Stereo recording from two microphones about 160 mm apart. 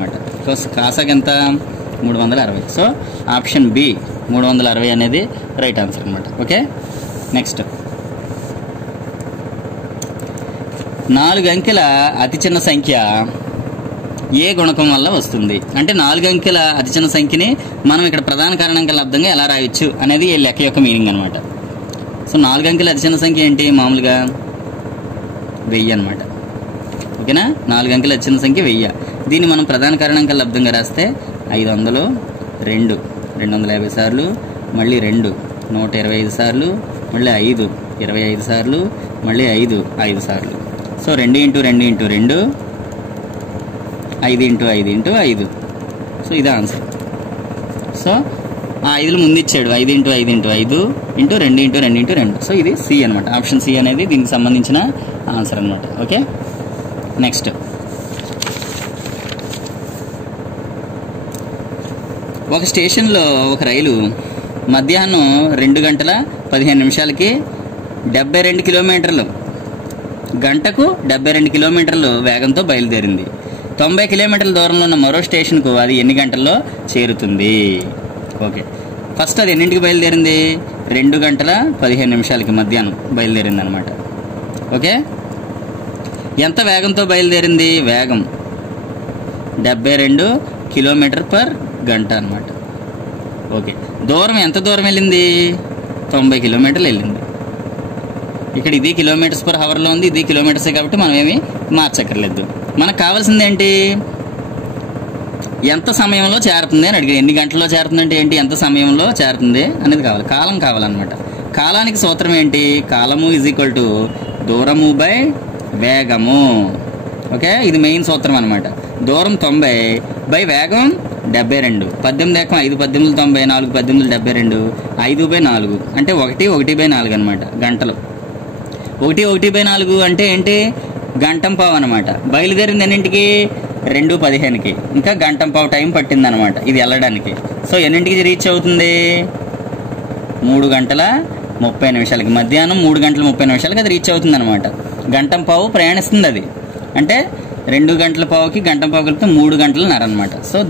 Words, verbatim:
So కాసాకి ఎంత మూడు వందల అరవై. సో ఆప్షన్ బి మూడు వందల అరవై అనేది రైట్ ఆన్సర్ అనమాట. ఓకే, నెక్స్ట్ నాలుగు అంకెల అతి చిన్న సంఖ్య ఏ గుణకం వల్ల వస్తుంది అంటే నాలుగు అంకెల అతి చిన్న సంఖ్యని మనం ఇక్కడ ప్రధాన కారణాంక లబ్ధంగా ఎలా రాయొచ్చు అనేది ఈ లెక్క యొక్క మీనింగ్ అనమాట. సో నాలుగు అంకెల అతి చిన్న సంఖ్య ఏంటి మామూలుగా వెయ్యి అనమాట. ఓకేనా, నాలుగు అంకెల అతి చిన్న సంఖ్య వెయ్యి. దీన్ని మనం ప్రధాన కారణాంక లబ్ధంగా రాస్తే ఐదు వందలు రెండు రెండు వందల యాభై సార్లు మళ్ళీ రెండు నూట ఇరవై ఐదు సార్లు మళ్ళీ ఐదు ఇరవై ఐదు సార్లు మళ్ళీ ఐదు ఐదు సార్లు. సో రెండు ఇంటూ రెండు ఇంటూ రెండు ఐదు ఇంటూ ఐదు ఇంటూ ఐదు. సో ఇదే ఆన్సర్. సో ఆ ఐదులు ముందు ఇచ్చాడు ఐదు ఇంటూ ఐదు ఇంటూ ఐదు ఇంటూ రెండు ఇంటూ రెండు ఇంటూ రెండు. సో ఇది సి అనమాట. ఆప్షన్ సి అనేది దీనికి సంబంధించిన ఆన్సర్ అనమాట. ఓకే, నెక్స్ట్ ఒక స్టేషన్లో ఒక రైలు మధ్యాహ్నం రెండు గంటల పదిహేను నిమిషాలకి డెబ్బై రెండు కిలోమీటర్లు గంటకు డెబ్బై రెండు కిలోమీటర్లు వేగంతో బయలుదేరింది. తొంభై కిలోమీటర్ల దూరంలో ఉన్న మరో స్టేషన్కు అది ఎన్ని గంటల్లో చేరుతుంది? ఓకే, ఫస్ట్ అది ఎన్నింటికి బయలుదేరింది? రెండు గంటల పదిహేను నిమిషాలకి మధ్యాహ్నం బయలుదేరింది అనమాట. ఓకే, ఎంత వేగంతో బయలుదేరింది? వేగం డెబ్బై రెండు కిలోమీటర్ పర్ గంట అనమాట. ఓకే, దూరం ఎంత దూరం వెళ్ళింది? తొంభై కిలోమీటర్లు వెళ్ళింది. ఇక్కడ ఇది కిలోమీటర్స్ పర్ అవర్లో ఉంది, ఇది కిలోమీటర్సే కాబట్టి మనం ఏమి మార్చక్కర్లేదు. మనకు కావాల్సింది ఏంటి? ఎంత సమయంలో చేరుతుంది అని అడిగి, ఎన్ని గంటల్లో చేరుతుంది అంటే ఏంటి, ఎంత సమయంలో చేరుతుంది అనేది కావాలి. కాలం కావాలన్నమాట. కాలానికి సూత్రం ఏంటి? కాలము ఈజ్ ఈక్వల్ టు దూరము బై వేగము. ఓకే, ఇది మెయిన్ సూత్రం అనమాట. దూరం తొంభై బై వేగం డెబ్బై రెండు. పద్దెనిమిది ఏకం ఐదు పద్దెనిమిది తొంభై నాలుగు పద్దెనిమిది డెబ్బై రెండు ఐదు బై నాలుగు అంటే ఒకటి ఒకటి బై నాలుగు అనమాట గంటలు. ఒకటి ఒకటి బై నాలుగు అంటే ఏంటి? గంటం పావు అనమాట. బయలుదేరింది ఎన్నింటికి? రెండు పదిహేనుకి. ఇంకా గంటం పావు టైం పట్టింది అనమాట ఇది వెళ్ళడానికి. సో ఎన్నింటికి రీచ్ అవుతుంది? మూడు గంటల ముప్పై నిమిషాలకి. మధ్యాహ్నం మూడు గంటల ముప్పై నిమిషాలకి అది రీచ్ అవుతుంది అనమాట. గంటం పావు ప్రయాణిస్తుంది అది. అంటే రెండు గంటల పావుకి గంటం పావు కలిపితే మూడు గంటలన్నర అనమాట. సో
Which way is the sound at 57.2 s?
75° left (ahead or behind).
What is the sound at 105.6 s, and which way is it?
Speech, 85° left.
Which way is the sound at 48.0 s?
75° left (ahead or behind).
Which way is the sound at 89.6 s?
80° left.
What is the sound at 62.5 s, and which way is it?
Speech, 85° left.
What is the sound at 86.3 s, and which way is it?
Speech, 70° left (ahead or behind).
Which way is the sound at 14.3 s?
65° left (ahead or behind).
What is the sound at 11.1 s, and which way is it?
Speech, 80° left.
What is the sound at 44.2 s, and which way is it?
Speech, 90° left.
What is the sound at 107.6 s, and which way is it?
Speech, 70° left (ahead or behind).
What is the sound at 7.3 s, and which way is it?
Speech, 75° left (ahead or behind).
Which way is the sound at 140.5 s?
90° left.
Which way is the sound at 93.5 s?
80° left.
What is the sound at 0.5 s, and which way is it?
Speech, 90° left.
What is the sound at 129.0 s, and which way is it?
Speech, 90° left.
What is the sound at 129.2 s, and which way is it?
A man's voice, 80° left.